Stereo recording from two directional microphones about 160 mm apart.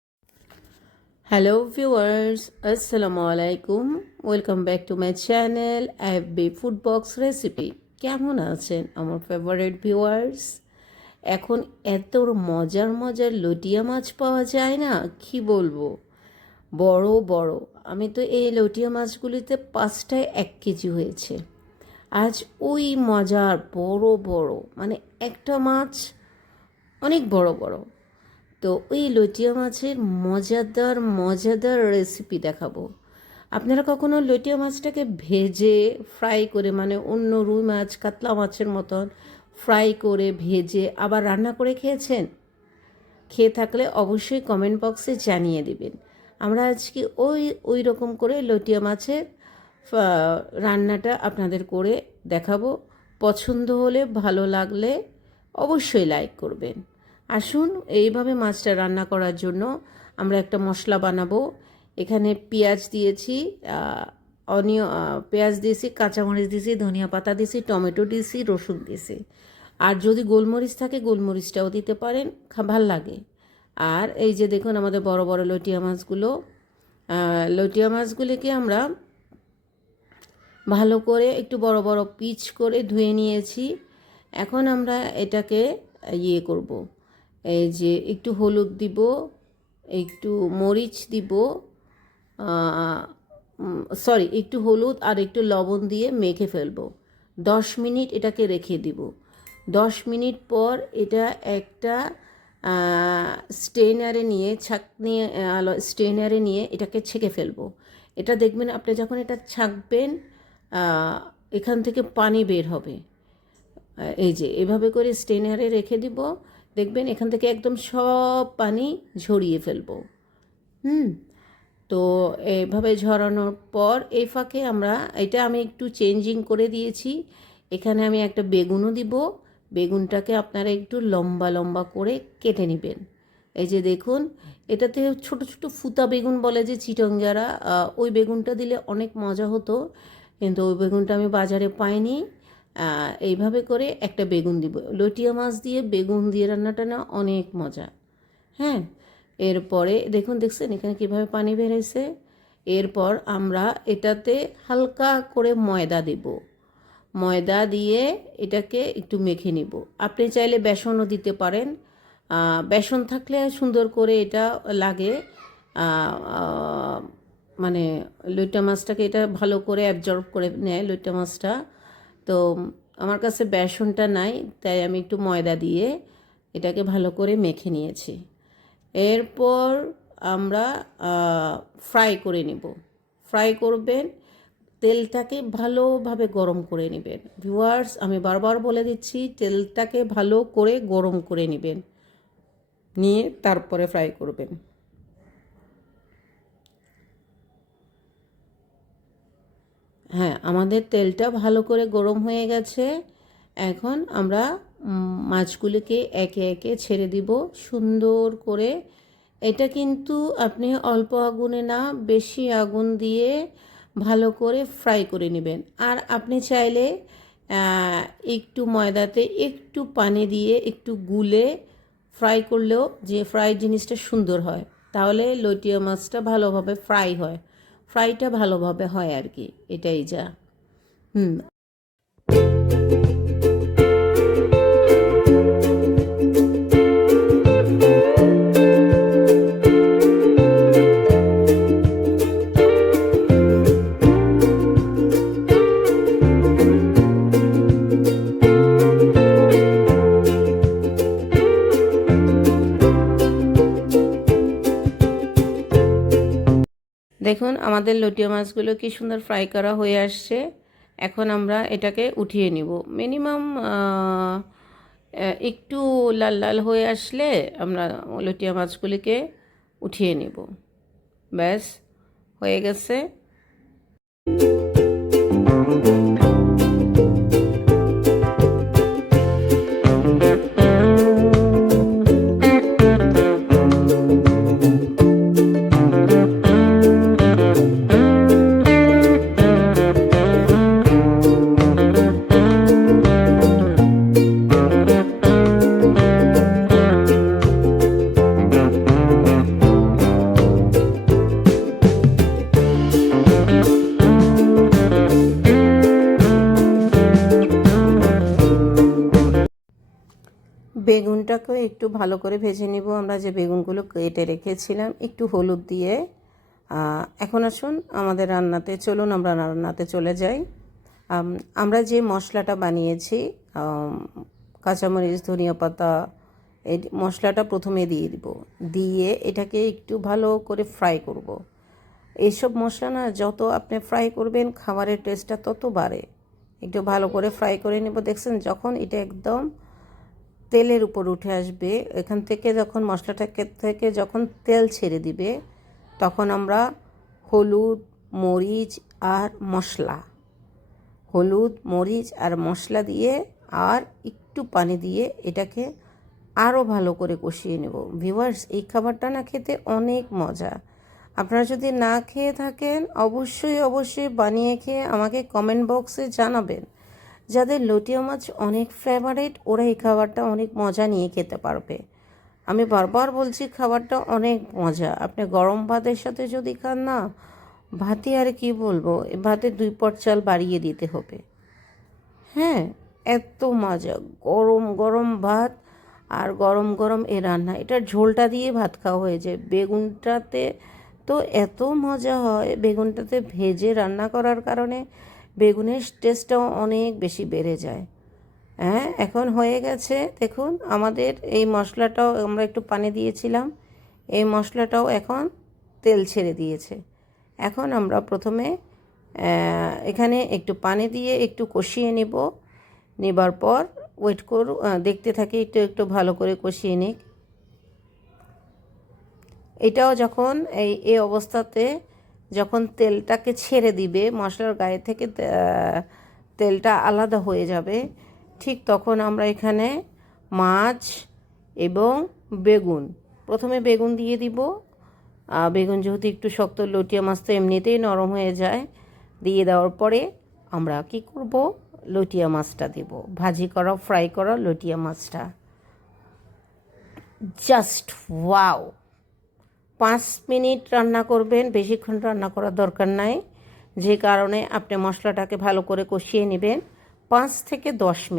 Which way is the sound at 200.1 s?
35° left (ahead or behind).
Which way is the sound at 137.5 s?
30° left (ahead or behind).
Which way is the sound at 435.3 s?
10° left (ahead or behind).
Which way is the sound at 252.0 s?
Centre (ahead or behind).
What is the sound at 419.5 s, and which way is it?
A woman's voice, 15° left (ahead or behind).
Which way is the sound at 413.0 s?
15° left (ahead or behind).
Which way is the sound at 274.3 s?
Centre (ahead or behind).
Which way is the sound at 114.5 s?
30° left (ahead or behind).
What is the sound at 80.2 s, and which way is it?
Speech, 30° left (ahead or behind).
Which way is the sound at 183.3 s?
35° left (ahead or behind).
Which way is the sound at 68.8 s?
35° left (ahead or behind).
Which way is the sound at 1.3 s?
35° left (ahead or behind).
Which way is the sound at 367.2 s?
15° left (ahead or behind).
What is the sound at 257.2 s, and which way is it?
Speech, 10° left (ahead or behind).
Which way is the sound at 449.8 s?
10° left (ahead or behind).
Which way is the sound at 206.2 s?
35° left (ahead or behind).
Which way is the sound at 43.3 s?
30° left (ahead or behind).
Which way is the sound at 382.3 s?
15° left (ahead or behind).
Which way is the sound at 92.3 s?
30° left (ahead or behind).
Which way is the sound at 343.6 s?
20° left (ahead or behind).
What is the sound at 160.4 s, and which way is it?
Speech, 30° left (ahead or behind).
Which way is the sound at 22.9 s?
30° left (ahead or behind).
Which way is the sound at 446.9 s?
10° left (ahead or behind).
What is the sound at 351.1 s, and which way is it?
Speech, 20° left (ahead or behind).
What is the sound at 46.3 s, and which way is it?
Speech, 30° left (ahead or behind).